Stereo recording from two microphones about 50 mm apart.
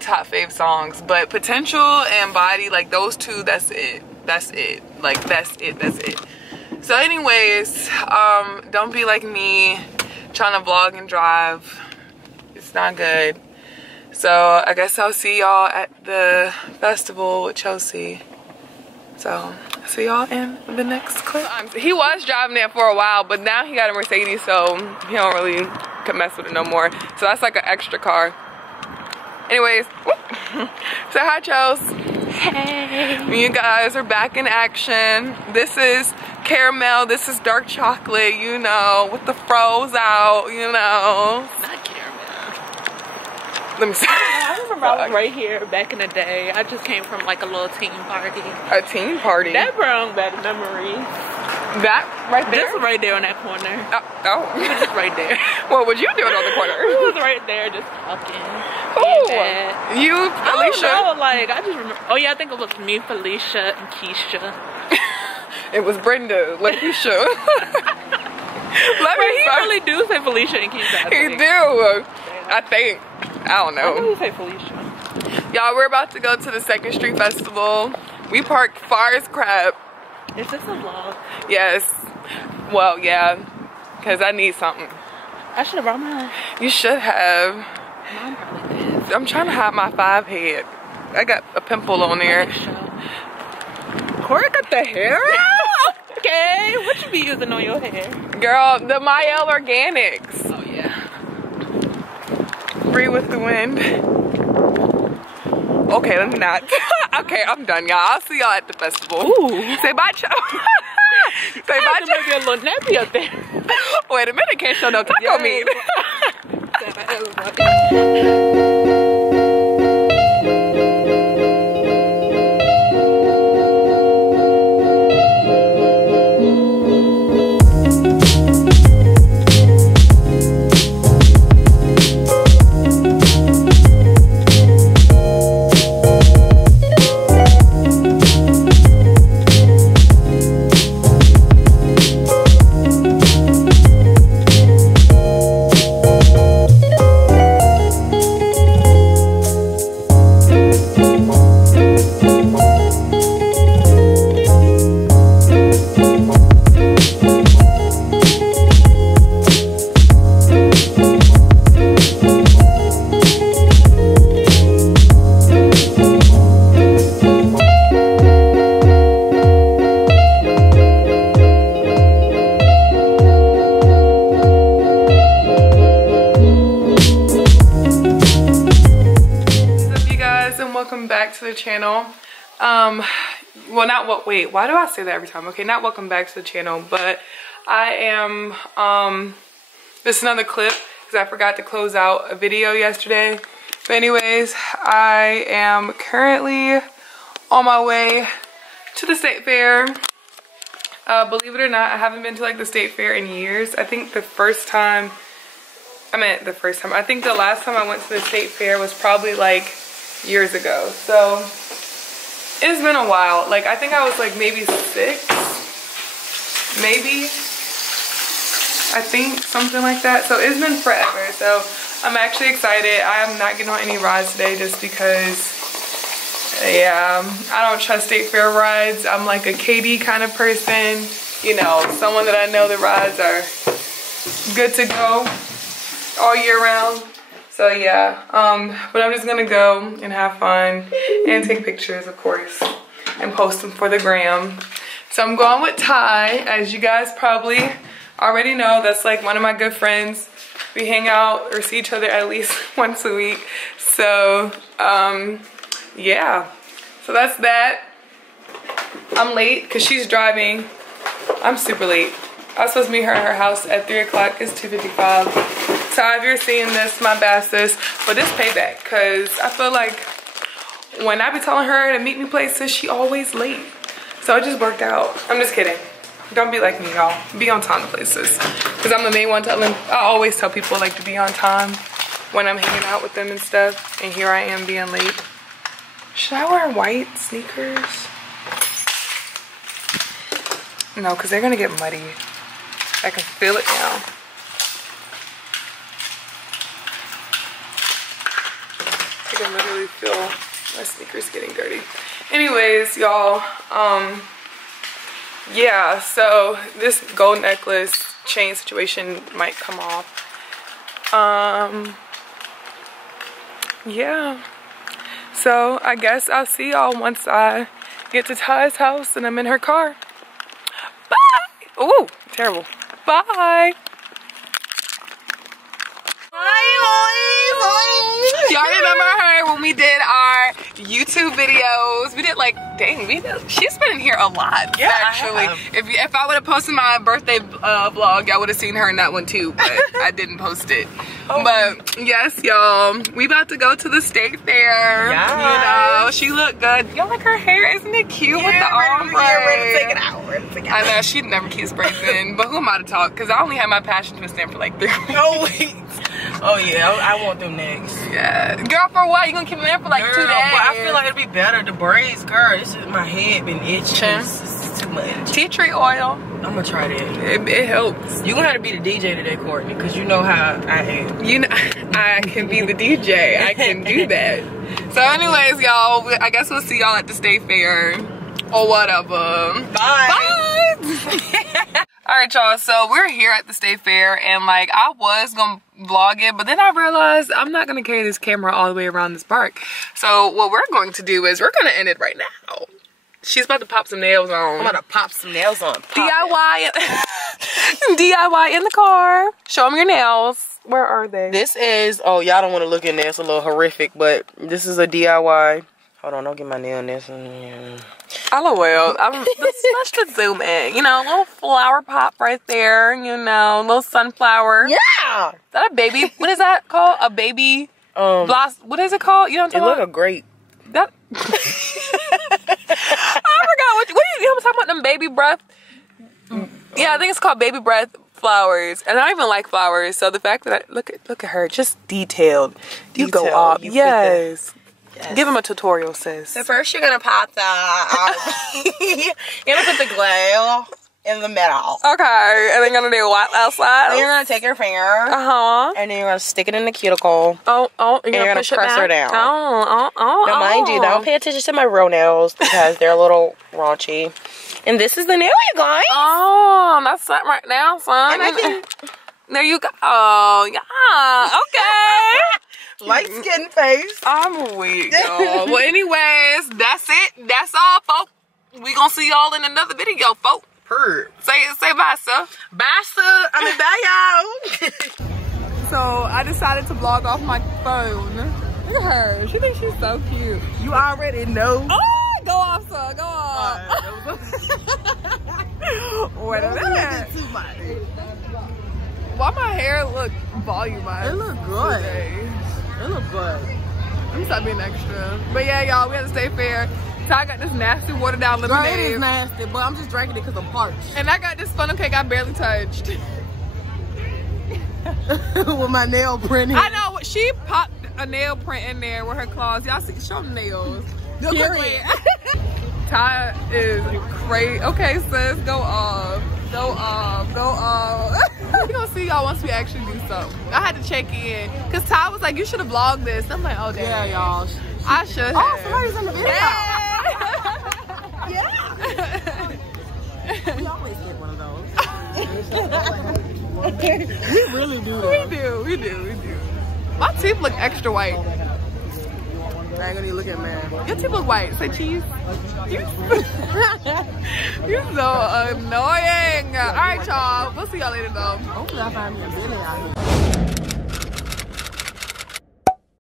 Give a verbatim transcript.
top fave songs, but Potential and Body, like those two, that's it. That's it. Like that's it. That's it. So anyways, um, don't be like me trying to vlog and drive. It's not good. So I guess I'll see y'all at the festival with Chelsea. So see y'all in the next clip. Um, he was driving there for a while, but now he got a Mercedes, so he don't really can mess with it no more. So that's like an extra car. Anyways, say hi, Chelsea. Hey. You guys are back in action. This is caramel. This is dark chocolate. You know, with the froze out. You know. Not caramel. Let me see. I remember I was right here back in the day. I just came from like a little teen party. A teen party? That brought back memories. That right there? Just right there on that corner. Oh. oh. Just right there. What would you do on the corner? It was right there just talking. Oh. You, Felicia? I don't know, like, I just remember. Oh yeah, I think it was me, Felicia, and Keisha. It was Brenda, Lakeisha. Let me he really do say Felicia and Keisha. He do. I think. I don't know. I really say Felicia. Y'all, we're about to go to the Second Street Festival. We parked far as crap. Is this a vlog? Yes. Well, yeah. Because I need something. I should have brought mine. You should have. Mine probably did. I'm trying to hide my five head. I got a pimple on there. Corey got the hair out? Okay. What you be using on your hair? Girl, the Mielle Organics. Oh, yeah. Free with the wind. Okay, let me not. Okay, I'm done, y'all. I'll see y'all at the festival. Ooh. Say bye, Cho. Say bye, Cho. Maybe a little nappy up there. Wait a minute, can't show no taco yeah. meat. Channel. Um well not what wait why do I say that every time? Okay, not welcome back to the channel, but I am um this is another clip because I forgot to close out a video yesterday. But anyways, I am currently on my way to the state fair. Uh believe it or not, I haven't been to like the state fair in years. I think the first time I meant the first time I think the last time I went to the state fair was probably like years ago. So it's been a while. Like I think I was like maybe six, maybe, I think something like that. So it's been forever. So I'm actually excited. I'm not getting on any rides today just because yeah, I don't trust state fair rides. I'm like a K D kind of person, you know, someone that I know the rides are good to go all year round. So yeah, um, but I'm just gonna go and have fun and take pictures, of course, and post them for the gram. So I'm going with Ty, as you guys probably already know. That's like one of my good friends. We hang out or see each other at least once a week. So um, yeah, so that's that. I'm late because she's driving. I'm super late. I was supposed to meet her at her house at three o'clock. It's two fifty-five. So if you're seeing this, my bad sis, but this payback, because I feel like when I be telling her to meet me places, she always late. So it just worked out. I'm just kidding. Don't be like me, y'all. Be on time to places. Because I'm the main one telling, I always tell people like to be on time when I'm hanging out with them and stuff. And here I am being late. Should I wear white sneakers? No, because they're going to get muddy. I can feel it now. I can literally feel my sneakers getting dirty. Anyways, y'all, um, yeah, so this gold necklace chain situation might come off. Um, yeah. So I guess I'll see y'all once I get to Ty's house and I'm in her car. Bye! Ooh, terrible. Bye! Y'all remember her when we did our YouTube videos? We did like, dang, we did, she's been in here a lot. Yeah, actually. I if if I would have posted my birthday uh, vlog, y'all would have seen her in that one too, but I didn't post it. Oh. But yes, y'all, we about to go to the state fair. Yes. You know, she looked good. Y'all like her hair? Isn't it cute yeah, with the ombre? Yeah, we're gonna take it out. We're gonna take it out. I know she never keeps braids in, but who am I to talk? Because I only had my passion twist in for like three weeks. Oh wait. Oh yeah, I, I want them next. Yeah, girl, for what? You gonna keep them in for like girl, two days? Well, I feel like it'd be better. The braids, girl. It's just my head been itching. It's, it's too much. Tea tree oil. I'm gonna try that. It, it helps. You gonna have to be the D J today, Courtney, because you know how I am. You know, I can be the D J. I can do that. So, anyways, y'all, I guess we'll see y'all at the state fair or whatever. Bye. Bye. All right, y'all, so we're here at the state fair, and like I was gonna vlog it, but then I realized I'm not gonna carry this camera all the way around this park. So what we're going to do is we're gonna end it right now. She's about to pop some nails on. I'm about to pop some nails on. Pop D I Y D I Y in the car. Show them your nails. Where are they? This is, oh, y'all don't want to look in there, it's a little horrific, but this is a D I Y. Hold on, don't get my nail in this. Oh well, I'm, let's, let's just zoom in. You know, a little flower pop right there. You know, a little sunflower. Yeah. Is that a baby? What is that called? A baby um, blossom? What is it called? You know what I'm talking about? It look a grape. That. I forgot what you. What are you, you know, I'm talking about? Them baby breath. Yeah, I think it's called baby breath flowers, and I don't even like flowers. So the fact that I look at look at her, just detailed. You Detail, go up. You yes. Yes. Give him a tutorial, sis. So first you're gonna pop the you're gonna put the glue in the middle. Okay. And then you're gonna do what outside? Then you're gonna take your finger. Uh-huh. And then you're gonna stick it in the cuticle. Oh, oh, you're and gonna, you're gonna press her down. Oh, oh, oh. Now mind oh. you, don't pay attention to my real nails because they're a little raunchy. And this is the nail, you guys. Oh, that's something right now, son. And I can... There you go. Oh, yeah. Okay. Light skin face. I'm weak, y'all. Well, anyways, that's it. That's all, folks. We gonna see y'all in another video, folks. Purr. Say say bye, sir. Bye, sir. I mean, bye, y'all. So I decided to vlog off my phone. Look at her. She thinks she's so cute. You already know. Oh, go off, sir. Go off. Uh, Wait a minute. Why my hair look volumized? It look good. Today? It look good. Let me stop being extra. But yeah, y'all, we had to stay fair. So I got this nasty watered down lemonade. Girl, it is nasty, but I'm just drinking it because I'm parched. And I got this funnel cake I barely touched. With my nail print. I know, she popped a nail print in there with her claws. Y'all see, show them nails. Ty is crazy. Okay, sis, go off. Go off, go off. We're gonna see y'all once we actually do something. I had to check in because Ty was like, you should have vlogged this. I'm like, oh damn. Yeah, y'all. I should have. Oh, somebody's in the video. Yeah. Yeah. We always get one of those. We really do. Though. We do, we do, we do. My teeth look extra white. I ain't gonna even look at man. Your teeth look white. Say cheese. You're so annoying. All right, y'all. We'll see y'all later, though. Hopefully I find me a video out here.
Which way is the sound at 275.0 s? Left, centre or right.
Centre.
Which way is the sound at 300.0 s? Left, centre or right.
Left.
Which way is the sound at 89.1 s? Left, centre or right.
Centre.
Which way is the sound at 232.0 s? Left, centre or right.
Centre.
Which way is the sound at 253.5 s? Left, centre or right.
Centre.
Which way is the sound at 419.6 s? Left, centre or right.
Left.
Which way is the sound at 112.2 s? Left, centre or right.
Centre.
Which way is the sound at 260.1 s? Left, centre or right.
Centre.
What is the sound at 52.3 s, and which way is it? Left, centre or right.
Speech, right.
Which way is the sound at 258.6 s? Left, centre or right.
Left.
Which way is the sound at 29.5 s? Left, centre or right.
Left.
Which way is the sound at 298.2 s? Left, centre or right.
Left.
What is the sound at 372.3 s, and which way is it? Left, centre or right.
Speech, centre.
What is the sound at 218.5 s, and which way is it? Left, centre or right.
Speech, centre.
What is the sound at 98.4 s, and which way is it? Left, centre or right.
Speech, centre.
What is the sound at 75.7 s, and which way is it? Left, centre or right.
Speech, left.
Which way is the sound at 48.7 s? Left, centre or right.
Centre.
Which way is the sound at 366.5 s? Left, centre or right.
Right.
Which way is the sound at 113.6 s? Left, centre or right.
Centre.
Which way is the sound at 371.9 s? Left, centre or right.
Left.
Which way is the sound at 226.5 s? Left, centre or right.
Centre.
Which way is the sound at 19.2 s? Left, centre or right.
Centre.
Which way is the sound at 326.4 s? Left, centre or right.
Centre.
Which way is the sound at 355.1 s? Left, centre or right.
Right.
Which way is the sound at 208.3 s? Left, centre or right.
Centre.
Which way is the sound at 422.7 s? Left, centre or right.
Centre.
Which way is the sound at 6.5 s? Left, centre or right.
Centre.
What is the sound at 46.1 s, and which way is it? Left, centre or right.
Speech, right.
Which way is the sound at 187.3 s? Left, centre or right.
Centre.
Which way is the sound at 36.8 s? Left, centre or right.
Centre.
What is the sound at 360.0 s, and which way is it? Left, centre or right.
Speech, right.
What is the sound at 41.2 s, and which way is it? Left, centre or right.
Speech, left.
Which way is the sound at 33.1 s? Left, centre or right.
Centre.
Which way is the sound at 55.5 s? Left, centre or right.
Centre.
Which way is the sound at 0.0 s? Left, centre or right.
Centre.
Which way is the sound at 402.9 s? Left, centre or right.
Left.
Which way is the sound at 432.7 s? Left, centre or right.
Centre.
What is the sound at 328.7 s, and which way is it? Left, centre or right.
Speech, centre.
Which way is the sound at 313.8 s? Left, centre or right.
Centre.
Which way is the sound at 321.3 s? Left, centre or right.
Centre.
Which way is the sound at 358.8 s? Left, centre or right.
Centre.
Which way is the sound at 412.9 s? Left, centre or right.
Centre.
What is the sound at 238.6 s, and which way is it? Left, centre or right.
Speech, centre.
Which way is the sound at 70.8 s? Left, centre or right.
Centre.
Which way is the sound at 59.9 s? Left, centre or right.
Centre.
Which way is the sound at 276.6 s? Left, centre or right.
Centre.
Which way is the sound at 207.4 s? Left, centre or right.
Centre.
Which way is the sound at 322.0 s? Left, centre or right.
Left.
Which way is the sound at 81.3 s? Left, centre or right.
Centre.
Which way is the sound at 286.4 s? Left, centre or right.
Centre.